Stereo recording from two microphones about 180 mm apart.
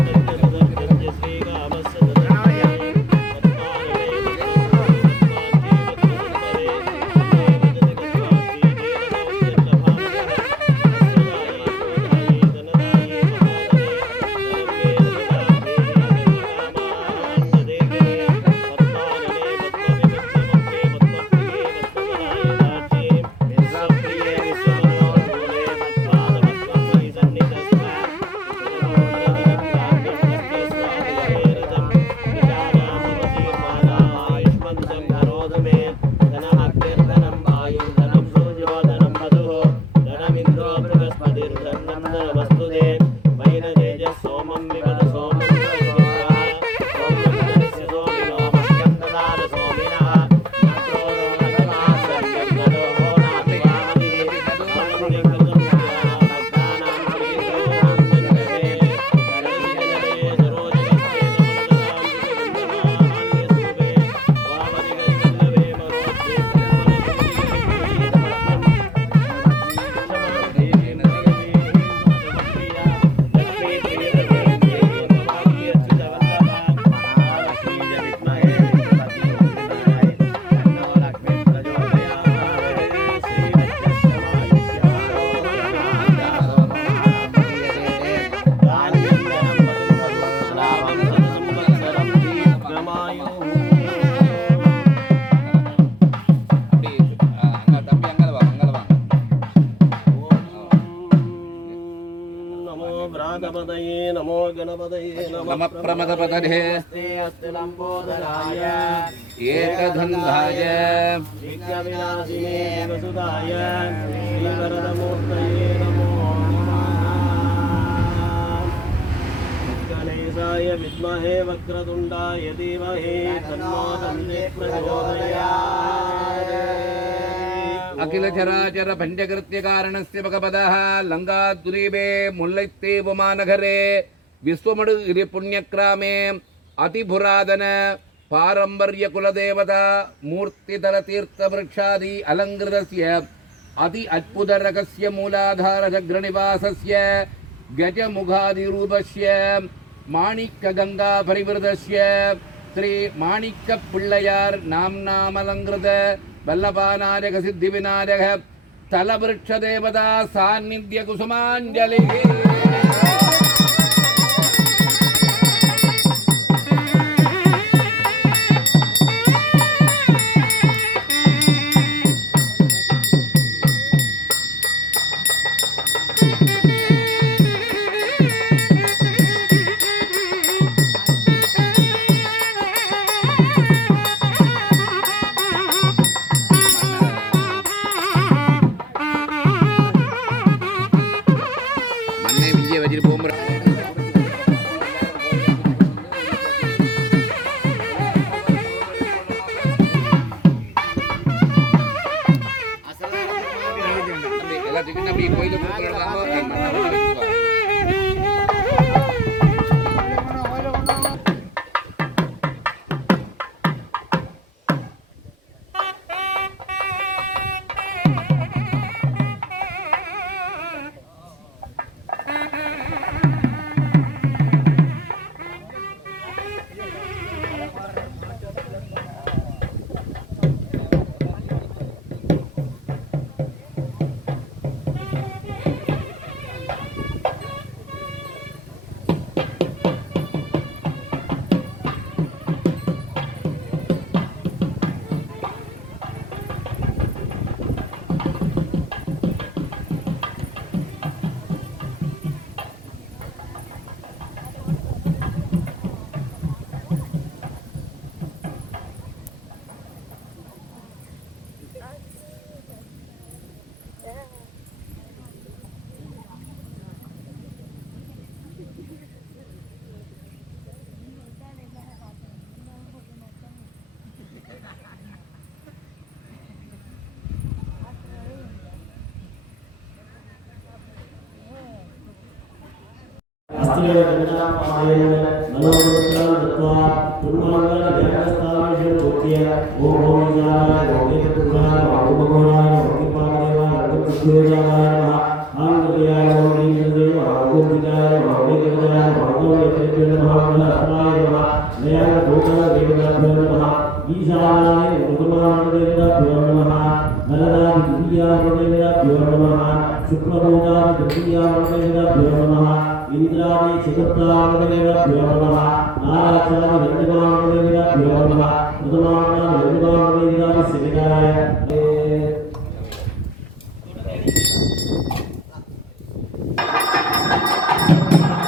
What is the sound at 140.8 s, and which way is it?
A man's voice, 60° right (ahead or behind).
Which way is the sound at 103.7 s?
30° left (ahead or behind).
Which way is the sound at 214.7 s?
15° right (ahead or behind).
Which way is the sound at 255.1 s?
35° right (ahead or behind).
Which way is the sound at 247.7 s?
35° right (ahead or behind).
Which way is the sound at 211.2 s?
10° right (ahead or behind).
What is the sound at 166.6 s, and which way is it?
Music, 15° left (ahead or behind).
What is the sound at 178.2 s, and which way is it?
Music, 60° left (ahead or behind).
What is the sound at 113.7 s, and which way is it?
Speech, 10° left (ahead or behind).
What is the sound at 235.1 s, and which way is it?
Music, 40° right (ahead or behind).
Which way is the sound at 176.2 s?
65° left (ahead or behind).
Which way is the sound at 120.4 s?
15° left (ahead or behind).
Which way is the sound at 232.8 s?
40° right (ahead or behind).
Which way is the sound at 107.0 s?
35° left (ahead or behind).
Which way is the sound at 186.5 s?
5° left (ahead or behind).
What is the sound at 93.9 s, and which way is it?
Music, centre (ahead or behind).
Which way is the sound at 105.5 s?
45° right (ahead or behind).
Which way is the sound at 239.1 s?
30° right (ahead or behind).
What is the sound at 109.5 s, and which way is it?
Mantra, 65° right (ahead or behind).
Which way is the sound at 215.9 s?
40° right (ahead or behind).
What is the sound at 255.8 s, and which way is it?
Music, 35° right (ahead or behind).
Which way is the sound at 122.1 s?
20° left (ahead or behind).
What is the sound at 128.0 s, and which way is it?
Speech, 65° right (ahead or behind).